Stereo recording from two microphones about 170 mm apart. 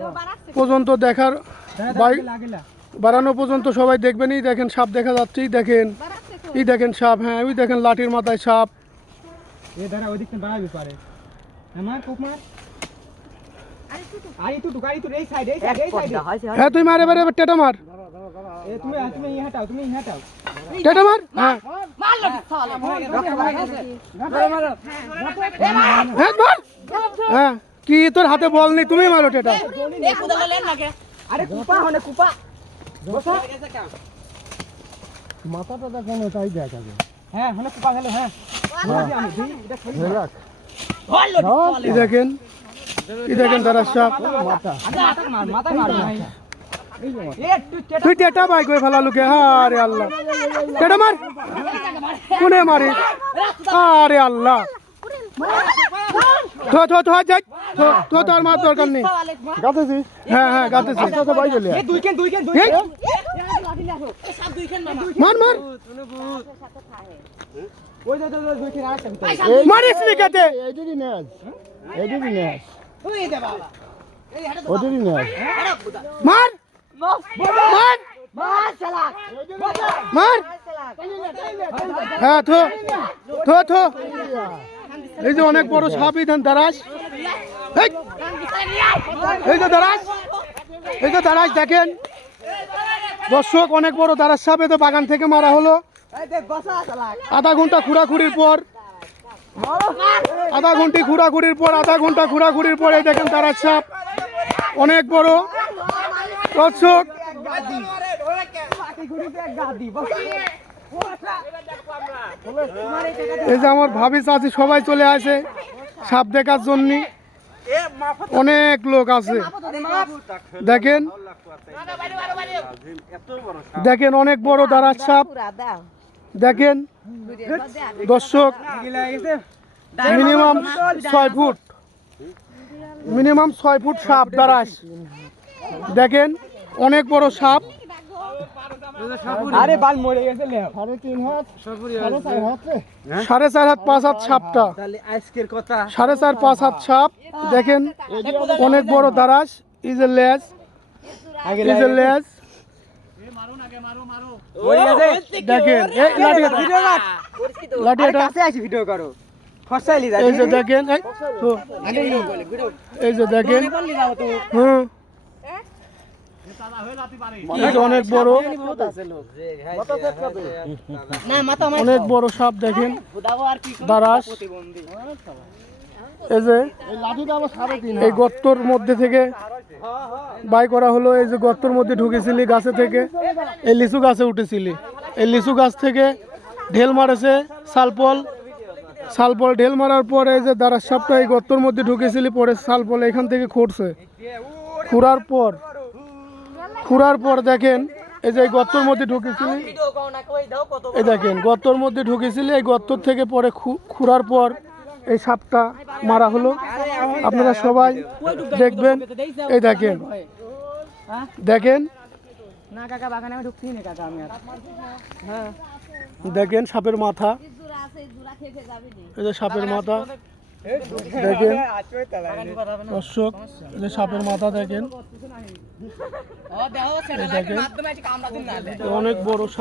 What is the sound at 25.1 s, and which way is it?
Speech, 5° left (ahead or behind).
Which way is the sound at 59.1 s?
40° right (ahead or behind).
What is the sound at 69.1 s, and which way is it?
Speech, 35° right (ahead or behind).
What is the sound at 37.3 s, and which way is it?
Speech, 35° right (ahead or behind).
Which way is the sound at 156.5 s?
35° left (ahead or behind).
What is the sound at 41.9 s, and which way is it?
Speech, 10° left (ahead or behind).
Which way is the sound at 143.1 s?
5° left (ahead or behind).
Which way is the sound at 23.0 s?
20° right (ahead or behind).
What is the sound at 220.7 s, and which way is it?
Speech, 55° right (ahead or behind).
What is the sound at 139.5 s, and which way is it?
A man's voice, 30° right (ahead or behind).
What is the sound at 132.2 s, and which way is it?
Speech, 75° left (ahead or behind).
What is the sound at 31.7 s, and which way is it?
Speech, 45° right (ahead or behind).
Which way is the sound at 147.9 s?
40° right (ahead or behind).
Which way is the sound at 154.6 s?
35° left (ahead or behind).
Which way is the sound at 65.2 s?
30° left (ahead or behind).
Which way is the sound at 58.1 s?
30° left (ahead or behind).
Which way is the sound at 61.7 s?
35° right (ahead or behind).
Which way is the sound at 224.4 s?
35° right (ahead or behind).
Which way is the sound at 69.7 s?
15° left (ahead or behind).